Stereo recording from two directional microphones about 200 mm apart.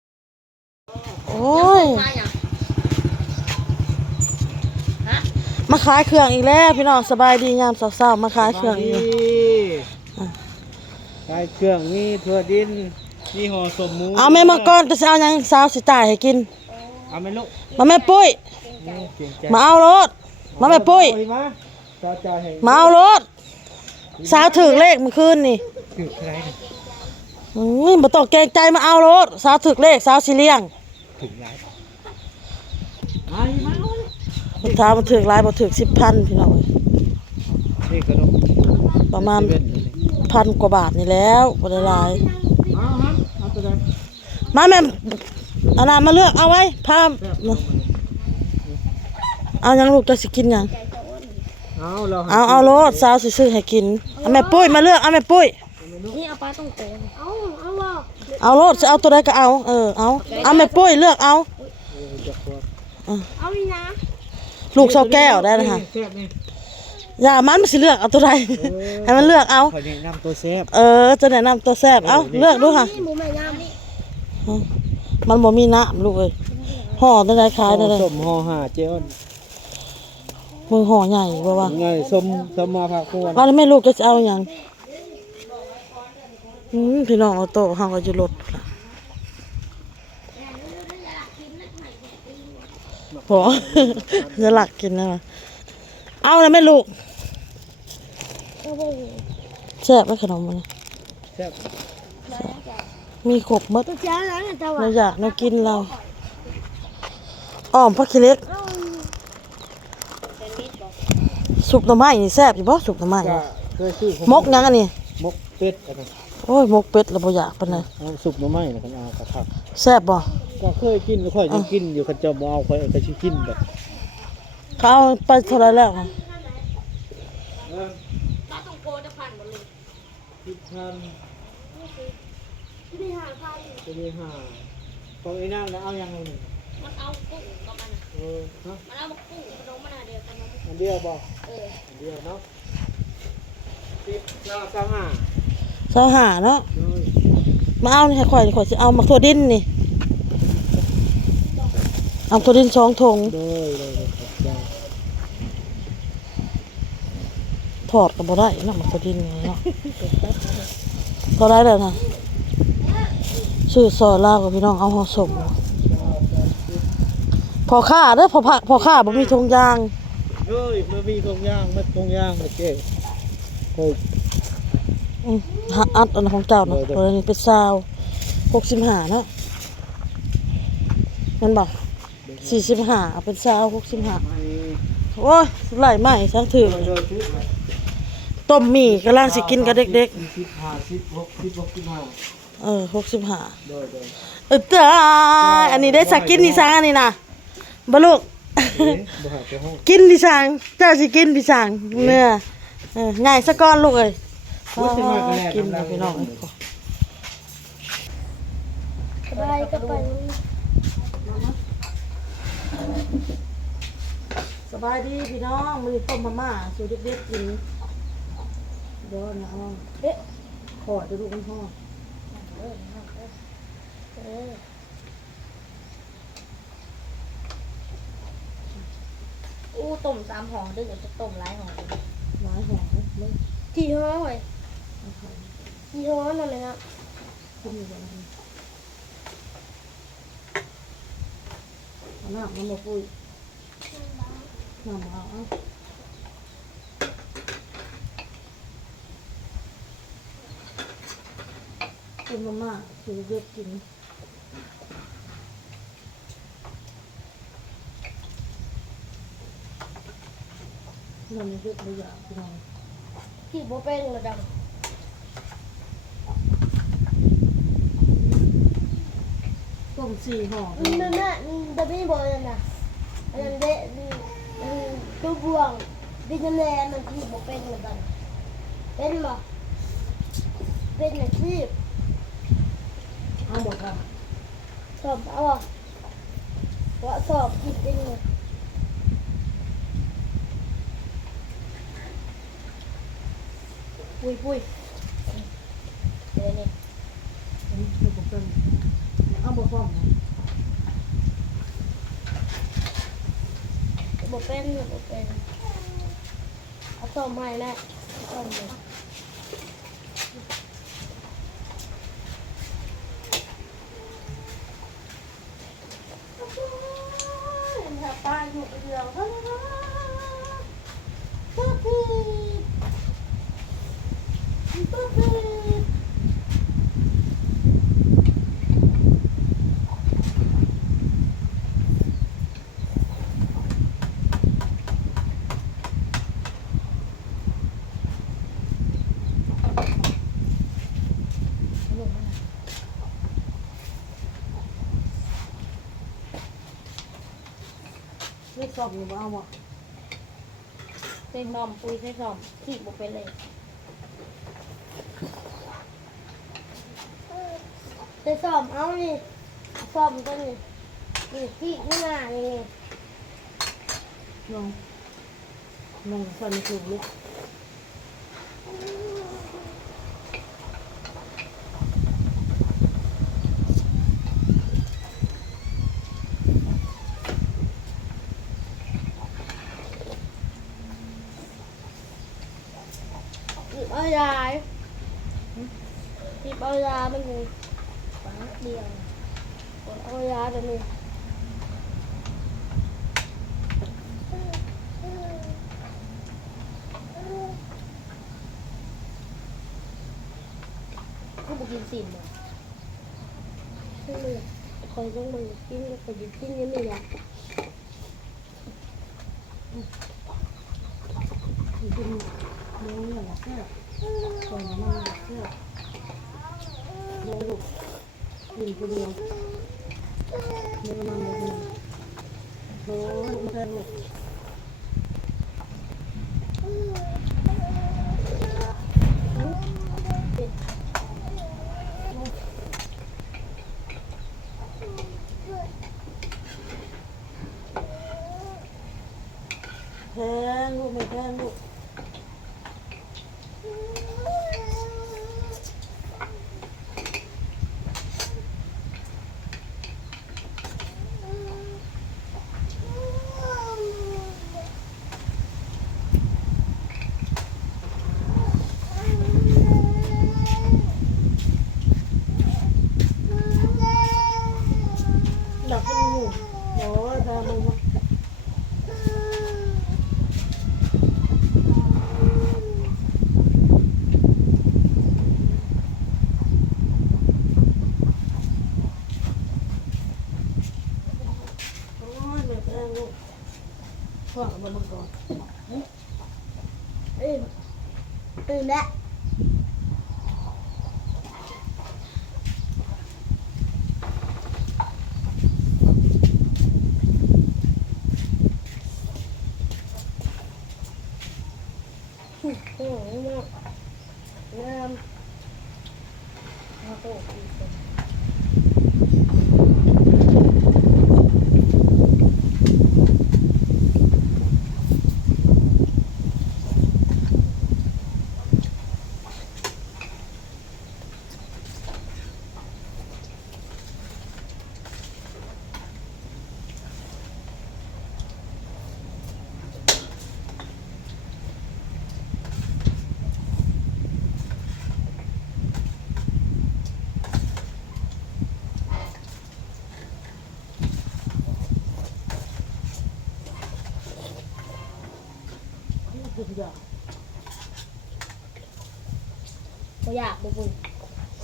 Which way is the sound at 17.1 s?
20° right (ahead or behind).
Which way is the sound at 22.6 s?
5° left (ahead or behind).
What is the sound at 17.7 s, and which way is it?
Speech, 5° left (ahead or behind).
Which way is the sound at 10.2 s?
15° left (ahead or behind).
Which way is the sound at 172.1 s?
5° right (ahead or behind).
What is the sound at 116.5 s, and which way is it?
Speech, 15° left (ahead or behind).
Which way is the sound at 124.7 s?
40° left (ahead or behind).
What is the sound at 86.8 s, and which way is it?
Speech, 30° left (ahead or behind).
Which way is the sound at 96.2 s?
30° left (ahead or behind).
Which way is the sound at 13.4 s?
40° left (ahead or behind).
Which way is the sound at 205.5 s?
Centre (ahead or behind).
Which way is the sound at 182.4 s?
40° left (ahead or behind).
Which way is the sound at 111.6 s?
10° left (ahead or behind).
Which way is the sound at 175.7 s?
30° left (ahead or behind).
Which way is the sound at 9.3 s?
15° left (ahead or behind).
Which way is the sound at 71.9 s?
30° left (ahead or behind).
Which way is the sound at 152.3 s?
30° left (ahead or behind).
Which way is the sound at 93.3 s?
25° left (ahead or behind).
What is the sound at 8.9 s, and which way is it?
Speech, centre (ahead or behind).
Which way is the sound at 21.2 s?
35° right (ahead or behind).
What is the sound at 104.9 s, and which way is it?
Speech, 40° left (ahead or behind).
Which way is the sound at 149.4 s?
15° left (ahead or behind).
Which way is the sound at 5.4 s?
15° left (ahead or behind).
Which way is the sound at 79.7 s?
30° left (ahead or behind).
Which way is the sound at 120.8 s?
20° right (ahead or behind).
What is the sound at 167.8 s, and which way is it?
Speech, 20° left (ahead or behind).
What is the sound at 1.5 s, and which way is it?
Speech, 20° left (ahead or behind).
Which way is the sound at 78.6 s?
40° right (ahead or behind).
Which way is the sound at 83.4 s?
25° left (ahead or behind).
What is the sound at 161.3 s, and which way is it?
Speech, 20° left (ahead or behind).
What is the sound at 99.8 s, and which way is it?
Speech, 25° left (ahead or behind).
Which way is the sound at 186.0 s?
35° left (ahead or behind).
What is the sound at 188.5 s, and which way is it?
Speech, 20° left (ahead or behind).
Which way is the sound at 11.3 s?
45° left (ahead or behind).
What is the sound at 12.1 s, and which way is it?
Speech, 30° left (ahead or behind).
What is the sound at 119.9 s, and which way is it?
Speech, 20° left (ahead or behind).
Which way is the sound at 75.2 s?
30° left (ahead or behind).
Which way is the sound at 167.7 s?
20° left (ahead or behind).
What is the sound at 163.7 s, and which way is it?
Speech, 25° left (ahead or behind).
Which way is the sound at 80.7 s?
30° left (ahead or behind).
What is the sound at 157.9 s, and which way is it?
Speech, 35° left (ahead or behind).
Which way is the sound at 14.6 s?
10° left (ahead or behind).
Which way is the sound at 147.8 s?
25° left (ahead or behind).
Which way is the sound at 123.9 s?
35° left (ahead or behind).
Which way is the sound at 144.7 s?
5° left (ahead or behind).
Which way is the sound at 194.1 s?
20° left (ahead or behind).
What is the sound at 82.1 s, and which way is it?
Speech, 20° right (ahead or behind).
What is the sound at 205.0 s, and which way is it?
Speech, 10° right (ahead or behind).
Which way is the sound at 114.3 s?
15° left (ahead or behind).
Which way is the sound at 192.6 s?
20° left (ahead or behind).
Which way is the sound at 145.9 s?
40° left (ahead or behind).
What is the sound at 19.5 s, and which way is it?
Speech, 5° left (ahead or behind).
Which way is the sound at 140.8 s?
30° left (ahead or behind).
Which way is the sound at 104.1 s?
Centre (ahead or behind).